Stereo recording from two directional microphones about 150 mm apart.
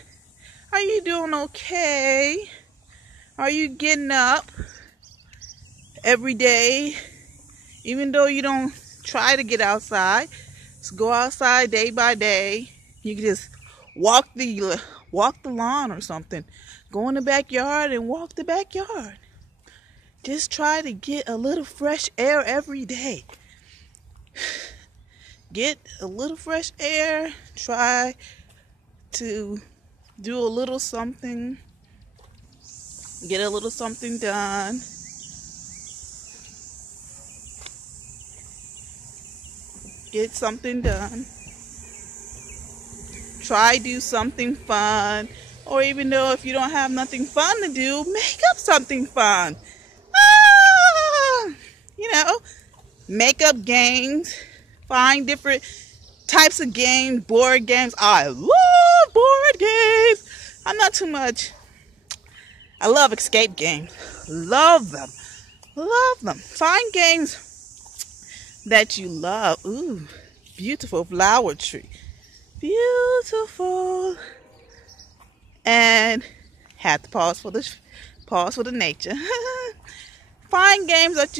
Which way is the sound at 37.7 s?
40° right (ahead or behind).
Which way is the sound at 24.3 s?
5° right (ahead or behind).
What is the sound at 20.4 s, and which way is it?
Speech, 5° right (ahead or behind).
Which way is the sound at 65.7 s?
Centre (ahead or behind).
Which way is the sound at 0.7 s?
5° right (ahead or behind).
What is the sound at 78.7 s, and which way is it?
Speech, 10° left (ahead or behind).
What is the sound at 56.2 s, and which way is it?
Speech, 5° right (ahead or behind).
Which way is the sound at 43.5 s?
10° right (ahead or behind).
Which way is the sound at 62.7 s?
15° right (ahead or behind).